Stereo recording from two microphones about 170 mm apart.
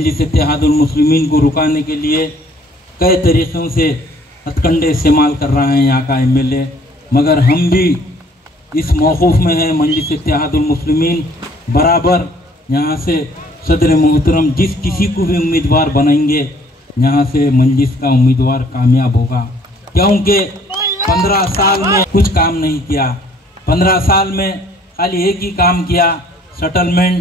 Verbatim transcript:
जिस इत्तेहादुल मुस्लिमीन को रुकाने के लिए कई तरीक़ों से हथकंडे इस्तेमाल कर रहा है यहाँ का एम एल ए, मगर हम भी इस मौक़ूफ़ में हैं। मजलिस इत्तेहादुल मुस्लिमीन बराबर यहाँ से सदर मोहतरम जिस किसी को भी उम्मीदवार बनाएंगे यहाँ से मजलिस का उम्मीदवार कामयाब होगा, क्योंकि पंद्रह साल में कुछ काम नहीं किया। पंद्रह साल में खाली एक ही काम किया, सेटलमेंट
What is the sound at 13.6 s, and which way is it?
A man's voice, 60° left (ahead or behind).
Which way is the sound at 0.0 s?
65° left (ahead or behind).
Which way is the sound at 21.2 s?
65° left (ahead or behind).